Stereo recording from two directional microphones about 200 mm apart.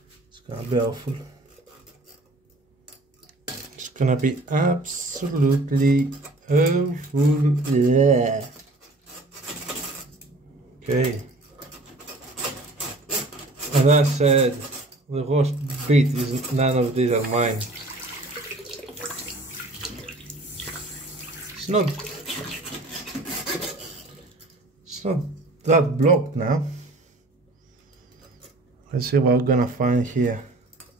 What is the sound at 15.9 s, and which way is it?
Speech, 30° right (ahead or behind).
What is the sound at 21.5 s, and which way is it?
Bathtub, 30° right (ahead or behind).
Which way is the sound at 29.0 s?
50° right (ahead or behind).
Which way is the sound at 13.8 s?
35° right (ahead or behind).